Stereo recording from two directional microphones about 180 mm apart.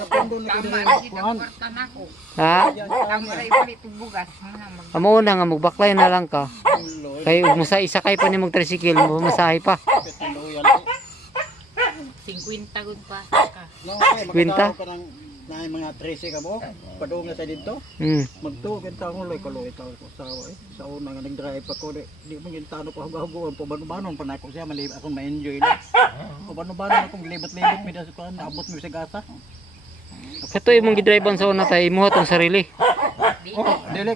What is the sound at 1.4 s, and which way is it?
Speech, 65° right (ahead or behind).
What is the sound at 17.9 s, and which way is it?
Speech, 15° left (ahead or behind).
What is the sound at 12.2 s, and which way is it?
Speech, 20° right (ahead or behind).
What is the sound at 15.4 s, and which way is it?
Speech, 45° left (ahead or behind).